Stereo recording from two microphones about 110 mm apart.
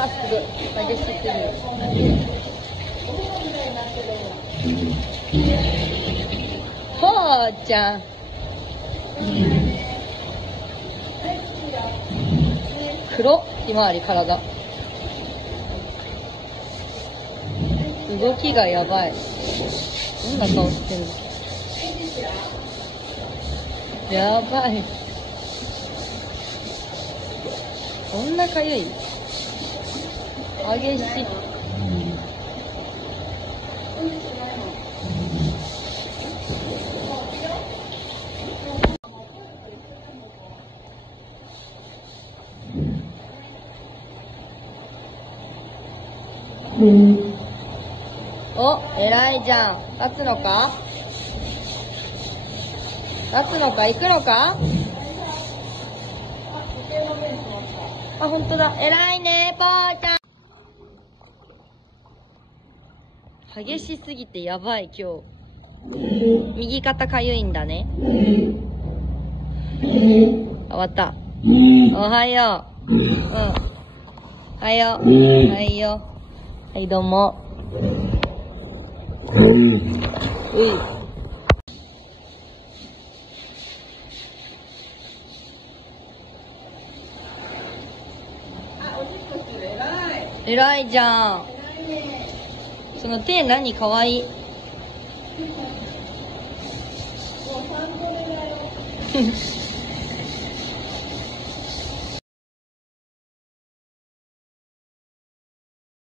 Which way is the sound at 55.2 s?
60° right (ahead or behind).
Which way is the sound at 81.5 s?
Centre (ahead or behind).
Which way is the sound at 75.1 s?
20° left (ahead or behind).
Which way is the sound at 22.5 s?
40° left (ahead or behind).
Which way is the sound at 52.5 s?
55° right (ahead or behind).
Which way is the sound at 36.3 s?
35° left (ahead or behind).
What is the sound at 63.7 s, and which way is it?
A woman's voice, 55° right (ahead or behind).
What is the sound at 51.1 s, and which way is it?
Vehicle, 60° right (ahead or behind).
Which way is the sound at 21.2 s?
35° left (ahead or behind).